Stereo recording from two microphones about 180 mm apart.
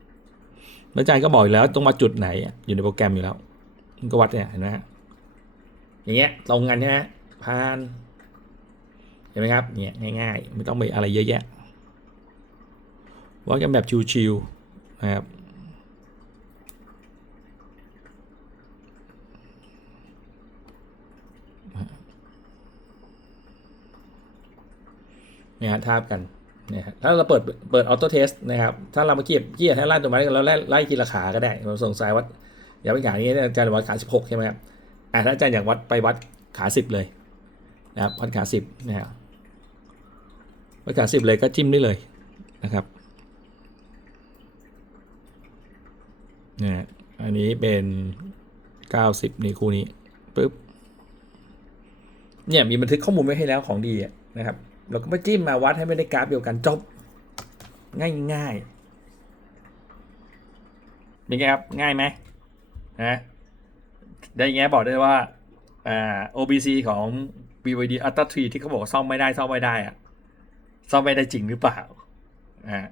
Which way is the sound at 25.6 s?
30° right (ahead or behind).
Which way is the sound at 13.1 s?
40° right (ahead or behind).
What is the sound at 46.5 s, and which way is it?
Speech, 40° right (ahead or behind).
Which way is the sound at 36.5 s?
25° right (ahead or behind).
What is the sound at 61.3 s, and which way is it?
Speech, 10° right (ahead or behind).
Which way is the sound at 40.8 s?
25° right (ahead or behind).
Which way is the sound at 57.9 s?
10° right (ahead or behind).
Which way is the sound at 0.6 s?
35° right (ahead or behind).